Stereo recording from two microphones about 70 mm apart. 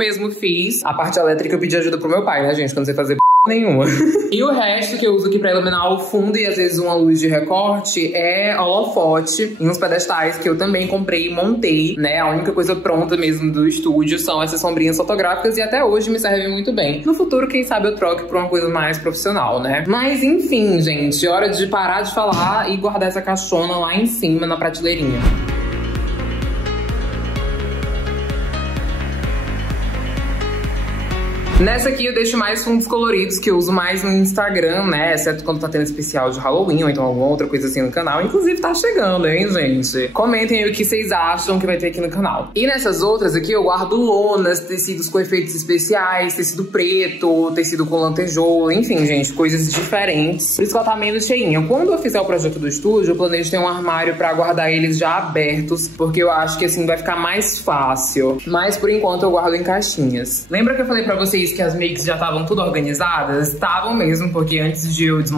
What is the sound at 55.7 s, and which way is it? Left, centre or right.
Speech, left.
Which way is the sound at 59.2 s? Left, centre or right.
Left.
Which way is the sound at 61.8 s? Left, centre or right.
Left.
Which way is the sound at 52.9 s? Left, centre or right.
Left.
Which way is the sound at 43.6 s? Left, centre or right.
Left.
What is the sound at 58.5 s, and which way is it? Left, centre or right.
Speech, left.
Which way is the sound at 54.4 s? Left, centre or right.
Left.